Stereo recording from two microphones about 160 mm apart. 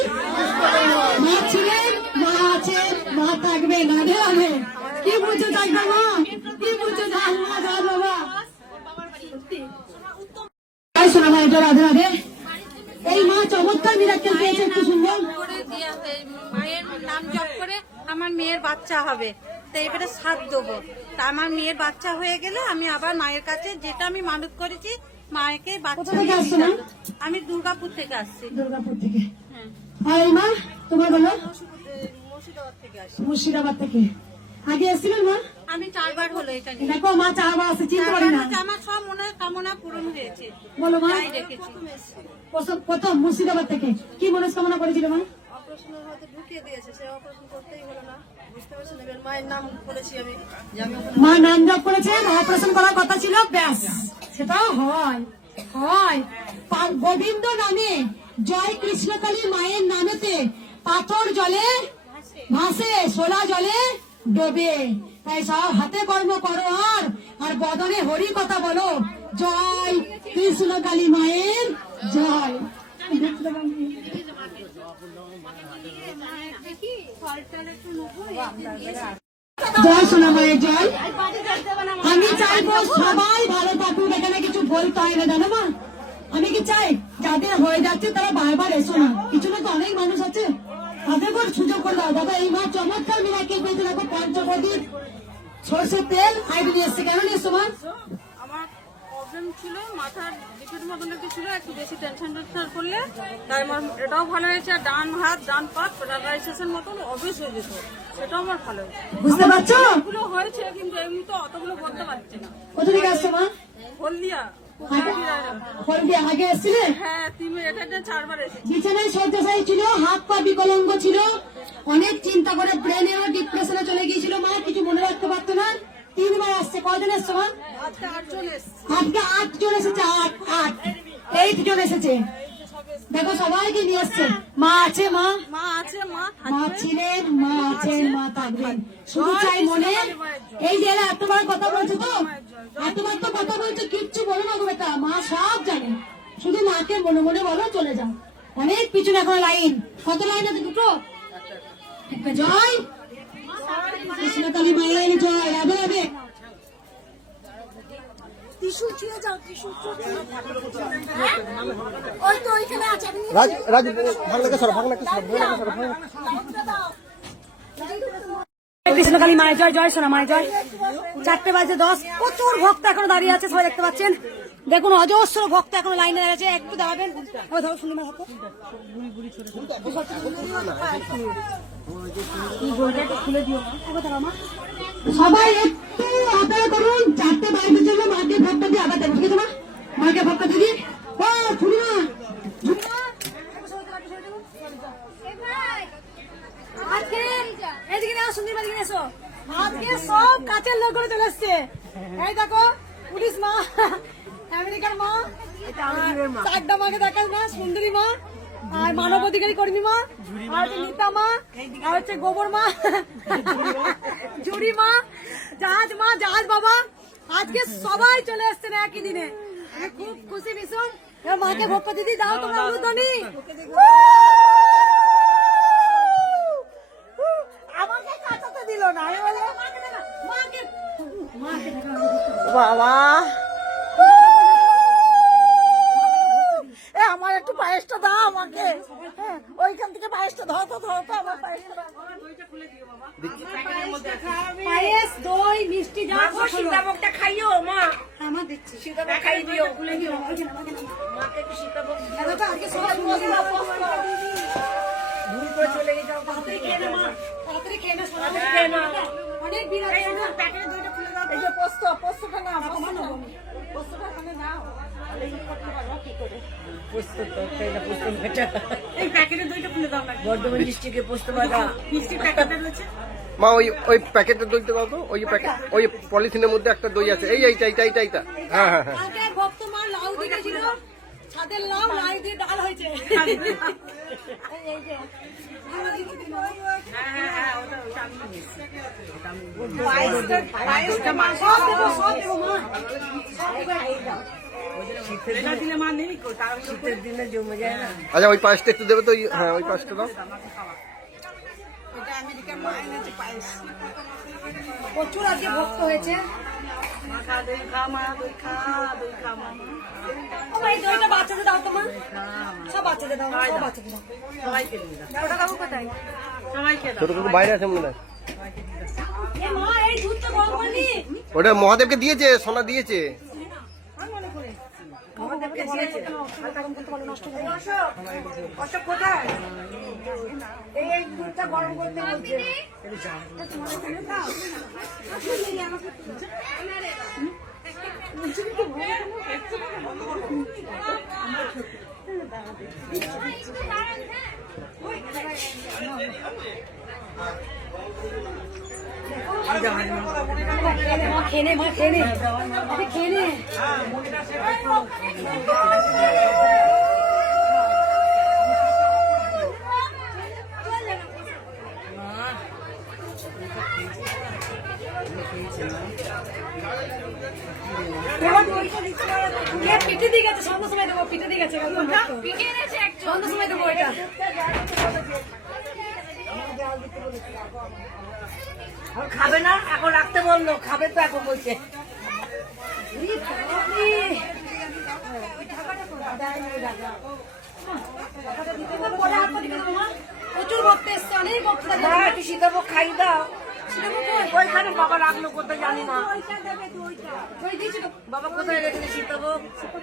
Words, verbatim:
মা ছিলেন, মা আছেন, মা থাকবেন। আরে আরে কি বুঝে থাকবে মা, কি বুঝে যান মা, যান বাবা। শোনা ভাই, এটা রাধে রাধে। এই মা চমৎকার মিরাক্কেল পেয়েছে, একটু সুন্দর মায়ের নাম জপ করে আমার মেয়ের বাচ্চা হবে, তো এবারে সাত দেবো। তা আমার মেয়ের বাচ্চা হয়ে গেলে আমি আবার মায়ের কাছে যেটা আমি মানত করেছি মাকে বাচ্চা। আমি দুর্গাপুর থেকে আসছি। দুর্গাপুর থেকে? হ্যাঁ। আর মা তোমার বলো? মুর্শিদাবাদ থেকে আসছি। মুর্শিদাবাদ থেকে আগে আসছিলেন মা? আমি চারবার হলো এখানে। দেখো মা চারবার আসছে, চিন্তা করি না। আমার সব মনে কামনা পূরণ হয়েছে। বলো মা? প্রথম মুর্শিদাবাদ থেকে কি মনস্কামনা করেছিল মা? অপারেশনের হাতে ঢুকিয়ে দিয়েছে, সে অপারেশন করতেই হলো না। বুঝতে পারছেন, এবার মায়ের নাম করেছি আমি। মা নাম জপ করেছেন, অপারেশন করার কথা ছিল, ব্যাস সেটাও হয়। হয় গোবিন্দ নামে, জয় কৃষ্ণকালী মায়ের নামেতে পাথর জলে ভাসে, সোলা জলে ডোবে। তাই সব হাতে কর্ম করো আর আর বদনে হরি কথা বলো। জয় কৃষ্ণকালী মায়ের জয়। জয় সোনা মায়ের জয়। আমি চাইবো সবাই ভালো থাকুক, এখানে কিছু বলতে হয় না জানো মা। আমি কি চাই যাদের হয়ে যাচ্ছে তারা বারবার এসো না, পিছনে তো অনেক মানুষ আছে, তাদের পর সুযোগ করে দাও। দাদা এই মা চমৎকার মিরাক্কেল পেয়েছে, দেখো পঞ্চবটির সরষের তেল আইডি নিয়ে এসছে। কেন নিয়ে এসছো মা? আমার প্রবলেম ছিল, মাথার লিকুইড মতন একটু ছিল, একটু বেশি টেনশন টেনশন করলে তাই আমার এটাও ভালো হয়েছে। আর ডান হাত ডান পা প্যারালাইসিসের মতন অবশ হয়ে যেত, সেটাও আমার ভালো হয়েছে। বুঝতে পারছো? এগুলো হয়েছে কিন্তু এমনি তো অতগুলো বলতে পারছি না। কোথা থেকে আসছো মা? হলদিয়া। হলদিয়া আগে এসেছিলে? হ্যাঁ, তিন এখানে চারবার এসেছি। বিছানায় শয্যাশায়ী ছিল, হাত পা বিকলাঙ্গ ছিল, অনেক চিন্তা করে ব্রেনেরও ডিপ্রেশনে চলে গিয়েছিল মা, কিছু মনে রাখতে পারতো না। তিনবার আসছে। কয়জন এসছে মা? আজকে আটজন এসছে। আজকে আটজন এসেছে, আট আট এইট জন এসেছে। দেখো সবাইকে নিয়ে আসছে। মা আছে, মা মা আছে, মা মা ছিলেন, মা আছেন, মা থাকবেন। শুধু চাই মনে, এই যে এতবার কথা বলছো তো, এতবার তো কথা বলছো, কিচ্ছু বলো না গো বেটা, মা সব জানে। শুধু মাকে মনে মনে বলো, চলে যাও। অনেক পিছনে এখন লাইন, কত লাইন আছে? দুটো। একটা জয় কৃষ্ণকালী মায়ের জয়। রাধে রাধে। কৃষ্ণকালী মায়ের জয়, জয় সোনা মায়ের জয়। চারটে বাজে দশ, প্রচুর ভক্ত এখনো দাঁড়িয়ে আছে, সবাই দেখতে পাচ্ছেন। দেখুন অজস্র ভক্ত এখনো লাইনে দাঁড়িয়েছে, একটু দাঁড়াবেন। ধরো সুন্দর হাতে সবাই একটু আদর করুন। চারটে বাইরের জন্য মাকে ভক্ত দিয়ে আবার দেবো, ঠিক আছে মা? মাকে ভক্ত দিদি ও শুনি না এদিকে না, সুন্দর বাড়ি এসো। আজকে সব কাছের লোক করে চলে এসছে। এই দেখো পুলিশ মা, আমেরিকার মা, চার ডামাকে দেখায় মা, সুন্দরী মা, আর মানব অধিকারী কর্মী মা, আর হচ্ছে নিতা মা, আর হচ্ছে গোবর মা, জুড়ি মা, জাহাজ মা, জাহাজ বাবা। আজকে সবাই চলে এসছেন একই দিনে, খুব খুশি ভীষণ। মাকে ভোগ দিদি দাও তোমরা উলুধ্বনি। আমাকে কাটাতে দিল না, আমি বললাম মাকে মাকে বাবা এ আমার একটু পায়েসটা দাও আমাকে, ওইখান থেকে পায়েসটা ধরো তো ধরো তো আমার পায়েসটা পায়েস দই মিষ্টি যা সীতাভোগটা খাইও মা, আমার দেখছি সীতাভোগ খাই দিও, খুলে দিও মাকে একটু সীতাভোগ দাও তো। আজকে সবাই মশলা মশলা ভুল করে চলে যাও, তাড়াতাড়ি খেয়ে না মা, তাড়াতাড়ি খেয়ে না, তাড়াতাড়ি খেয়ে না, অনেক দিন আছে না। প্যাকেটে দইটা খুলে দাও, এই যে পোস্ত পোস্তটা নাও, পোস্তটা ওখানে নাও, তাহলে এই করতে পারবা কি করে পোস্ত তো এটা পোস্ত বেটা, এই প্যাকেটে দইটা খুলে দাও না। বর্ধমান ডিস্ট্রিক্টে পোস্ত বাটা মিষ্টি প্যাকেটে রয়েছে মা, ওই ওই প্যাকেটের দইটা দাও তো, ওই প্যাকেট ওই পলিথিনের মধ্যে একটা দই আছে, এই এইটা এইটা এইটা এইটা হ্যাঁ হ্যাঁ হ্যাঁ। আগে ভক্ত মা লাউ দিয়েছিল, ছাদের লাউ লাউ দিয়ে ডাল হয়েছে, এই এই যে হ্যাঁ হ্যাঁ হ্যাঁ ওটা সামনে নিচ্ছে, পায়েসটা পায়েসটা মা সব দেবো সব দেবো মা, সব খাই দাও। এটা দিলে মা নেই কো, তার শীতের দিনে জমে যায় না। আচ্ছা ওই পায়েসটা একটু দেবে তো, হ্যাঁ ওই পায়েসটা দাও। এটা আমেরিকার মা এনেছে পায়েস, প্রচুর আজকে ভক্ত হয়েছে। মা খা দই খা মা, দই খা দই খা মা, ও ভাই দইটা বাচ্চাদের দাও তো মা, সব বাচ্চাদের দাও, সব বাচ্চাদের দাও, সবাইকে দাও। ওটা দাও কোথায়, সবাইকে দাও, ছোট ছোট বাইরে আছে মনে হয়। এ মা এই দুধটা গরম করে নি, ওটা মহাদেবকে দিয়েছে, সোনা দিয়েছে, আমি মনে করে মহাদেবকে দিয়েছে, হালকা গরম করতে ভালো নষ্ট হবে না। অশোক কোথায়, এই এই দুধটা গরম করতে বলছে, এই যা তোমার এখানে দাও, আপনি নিয়ে আমাকে আরে মুঝে তো ভালো আমরা ছোট দাও একটু দাঁড়ান, হ্যাঁ ওই খেলে মা খেলে খেলে পিঠে দিয়ে গেছে, সন্ধ্যার সময় দেবো, পিঠে দিয়ে গেছে, পিঠে এনেছে সন্ধ্যার সময় দেবো। এটা খাবে না, এখন রাখতে বললো, খাবে তো এখন বলছে। প্রচুর ভক্ত এসছে, অনেক ভক্ত, একটু সীতাভোগ খাই দাও। ওইখানে বাবা রাখলো কোথায় জানি না, বাবা কোথায় রেখেছে সীতাভোগ।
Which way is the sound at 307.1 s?
20° left (ahead or behind).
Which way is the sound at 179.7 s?
30° right (ahead or behind).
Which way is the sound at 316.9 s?
10° right (ahead or behind).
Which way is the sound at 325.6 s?
15° left (ahead or behind).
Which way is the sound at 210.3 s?
5° left (ahead or behind).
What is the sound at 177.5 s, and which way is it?
Speech, 40° left (ahead or behind).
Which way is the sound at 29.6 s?
20° left (ahead or behind).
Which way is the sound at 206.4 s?
30° left (ahead or behind).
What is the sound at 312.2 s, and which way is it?
Speech, 20° left (ahead or behind).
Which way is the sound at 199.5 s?
15° left (ahead or behind).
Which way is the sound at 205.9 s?
30° left (ahead or behind).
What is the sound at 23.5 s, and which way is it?
Speech, 15° left (ahead or behind).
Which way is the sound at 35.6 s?
10° left (ahead or behind).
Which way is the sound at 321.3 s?
10° right (ahead or behind).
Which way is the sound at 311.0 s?
35° left (ahead or behind).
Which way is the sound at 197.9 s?
Centre (ahead or behind).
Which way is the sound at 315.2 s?
15° left (ahead or behind).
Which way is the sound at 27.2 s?
15° left (ahead or behind).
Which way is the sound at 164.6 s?
20° left (ahead or behind).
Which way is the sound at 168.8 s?
15° right (ahead or behind).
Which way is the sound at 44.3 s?
35° left (ahead or behind).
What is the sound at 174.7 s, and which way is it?
Speech, 30° right (ahead or behind).